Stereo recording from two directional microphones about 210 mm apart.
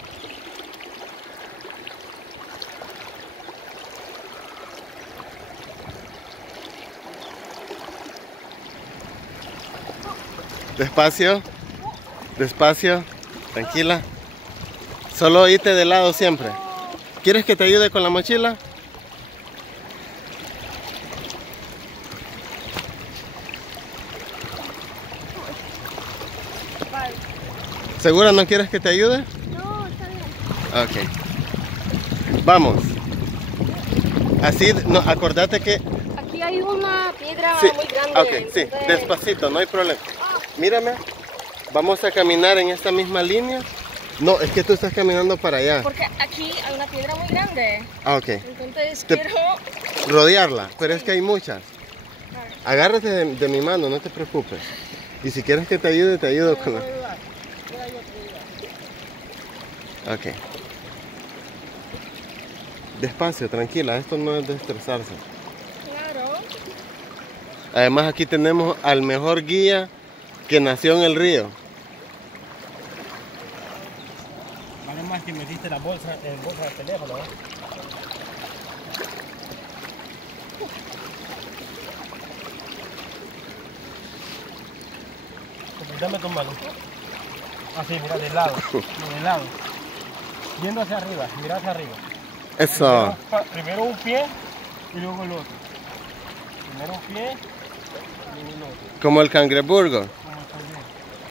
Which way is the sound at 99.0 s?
5° right (ahead or behind).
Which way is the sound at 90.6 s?
15° left (ahead or behind).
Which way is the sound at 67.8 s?
5° right (ahead or behind).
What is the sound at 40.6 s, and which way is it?
Speech, 15° right (ahead or behind).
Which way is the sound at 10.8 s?
Centre (ahead or behind).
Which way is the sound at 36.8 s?
25° right (ahead or behind).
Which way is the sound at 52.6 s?
20° right (ahead or behind).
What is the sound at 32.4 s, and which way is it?
Speech, 5° right (ahead or behind).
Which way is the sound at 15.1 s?
5° right (ahead or behind).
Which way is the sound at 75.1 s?
45° left (ahead or behind).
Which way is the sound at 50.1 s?
10° right (ahead or behind).